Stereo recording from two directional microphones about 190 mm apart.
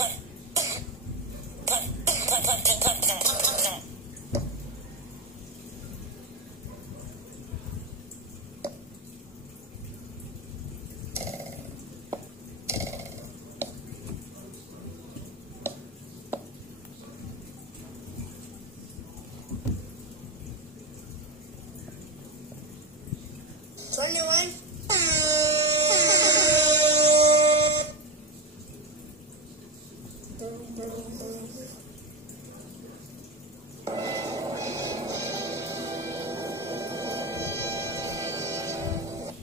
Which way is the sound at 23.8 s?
15° right (ahead or behind).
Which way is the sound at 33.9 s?
20° right (ahead or behind).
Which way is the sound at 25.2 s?
15° right (ahead or behind).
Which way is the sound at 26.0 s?
20° right (ahead or behind).